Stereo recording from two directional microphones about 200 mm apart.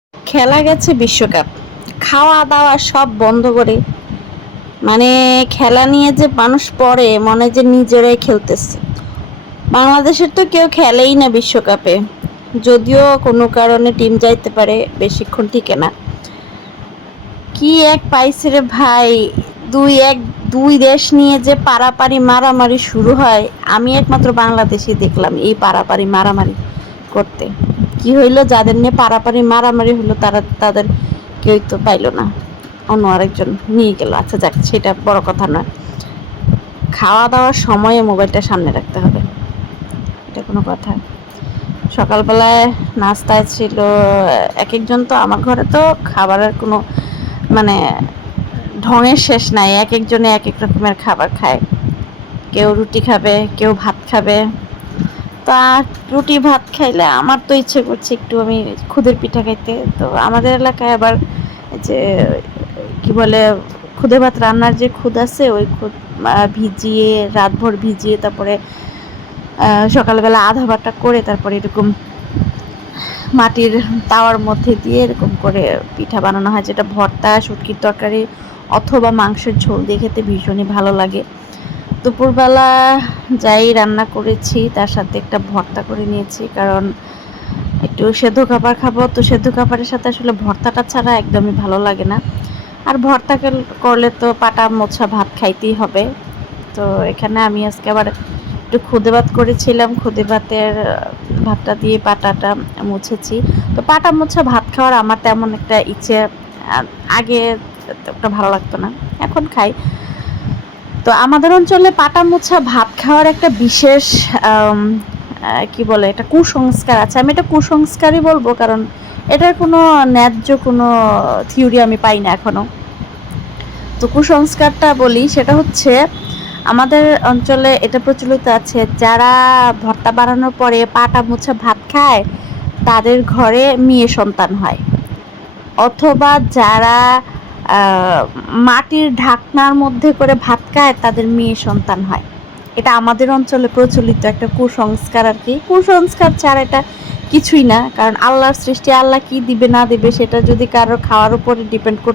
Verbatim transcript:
খেলা গেছে বিশ্বকাপ, খাওয়া দাওয়া সব বন্ধ করে, মানে খেলা নিয়ে যে মানুষ পড়ে মনে যে নিজেরাই খেলতেছে। বাংলাদেশের তো কেউ খেলেই না বিশ্বকাপে, যদিও কোনো কারণে টিম যাইতে পারে, বেশিক্ষণ টিকে না। কি এক পাইছে রে ভাই, দুই এক দুই দেশ নিয়ে যে পারাপারি মারামারি শুরু হয়, আমি একমাত্র বাংলাদেশে দেখলাম এই পারাপারি মারামারি করতে। কি হইলো, যাদের নিয়ে পারাপারি মারামারি হলো তারা তাদের কেউ তো পাইলো না, অন্য আরেকজন নিয়ে গেল। আচ্ছা যাক, সেটা বড় কথা নয়। খাওয়া দাওয়ার সময়ে মোবাইলটা সামনে রাখতে হবে, এটা কোনো কথা। সকালবেলায় নাস্তায় ছিল এক একজন, তো আমার ঘরে তো খাবারের কোনো মানে ঢঙের শেষ নাই, এক একজনে এক এক রকমের খাবার খায়। কেউ রুটি খাবে, কেউ ভাত খাবে। তা রুটি ভাত খাইলে আমার তো ইচ্ছে করছে একটু আমি খুদের পিঠা খাইতে। তো আমাদের এলাকায় আবার যে কি বলে খুদে ভাত রান্নার যে খুদ আছে, ওই খুদ ভিজিয়ে রাতভর ভিজিয়ে তারপরে সকালবেলা আধা বাটা করে তারপরে এরকম মাটির তাওয়ার মধ্যে দিয়ে এরকম করে পিঠা বানানো হয়, যেটা ভর্তা, শুটকির তরকারি অথবা মাংসের ঝোল দিয়ে খেতে ভীষণই ভালো লাগে। দুপুরবেলা যাই রান্না করেছি তার সাথে একটা ভর্তা করে নিয়েছি, কারণ একটু সেদ্ধ খাবার খাবো, তো সেদ্ধ খাবারের সাথে আসলে ভর্তাটা ছাড়া একদমই ভালো লাগে না। আর ভর্তা করলে তো পাটা মোছা ভাত খাইতেই হবে। তো এখানে আমি আজকে আবার একটু খুদে ভাত করেছিলাম, খুদে ভাতের ভাতটা দিয়ে পাটাটা মুছেছি। তো পাটা মোছা ভাত খাওয়ার আমার তেমন একটা ইচ্ছে আগে একটা ভালো লাগতো না, এখন খাই। তো আমাদের অঞ্চলে পাটা মোছা ভাত খাওয়ার একটা বিশেষ কি বলে এটা কুসংস্কার আছে। আমি এটা কুসংস্কারই বলবো, কারণ এটার কোনো ন্যায্য কোনো থিওরি আমি পাই না এখনো। তো কুসংস্কারটা বলি, সেটা হচ্ছে আমাদের অঞ্চলে এটা প্রচলিত আছে, যারা ভর্তা বানানোর পরে পাটা মোছা ভাত খায় তাদের ঘরে মেয়ে সন্তান হয়, অথবা যারা মাটির ঢাকনার মধ্যে করে ভাত খায় তাদের মেয়ে সন্তান হয়। এটা আমাদের অঞ্চলে প্রচলিত একটা কুসংস্কার আর কি। কুসংস্কার ছাড়া এটা কিছুই না, কারণ আল্লাহর সৃষ্টি, আল্লাহ কি দিবে না দিবে সেটা যদি কারোর খাওয়ার উপরে ডিপেন্ড করতে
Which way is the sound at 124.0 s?
15° left (ahead or behind).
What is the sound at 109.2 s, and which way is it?
Speech, 20° left (ahead or behind).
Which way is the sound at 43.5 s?
25° left (ahead or behind).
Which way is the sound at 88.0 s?
15° left (ahead or behind).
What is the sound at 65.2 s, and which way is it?
A woman's voice, 10° left (ahead or behind).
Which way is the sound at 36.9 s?
20° left (ahead or behind).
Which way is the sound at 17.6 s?
20° left (ahead or behind).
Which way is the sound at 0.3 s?
30° left (ahead or behind).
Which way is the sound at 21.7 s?
20° left (ahead or behind).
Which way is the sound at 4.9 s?
25° left (ahead or behind).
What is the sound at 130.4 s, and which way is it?
A woman's voice, 15° left (ahead or behind).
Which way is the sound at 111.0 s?
15° left (ahead or behind).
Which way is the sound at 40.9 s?
20° left (ahead or behind).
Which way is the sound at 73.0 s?
15° left (ahead or behind).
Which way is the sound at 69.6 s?
15° left (ahead or behind).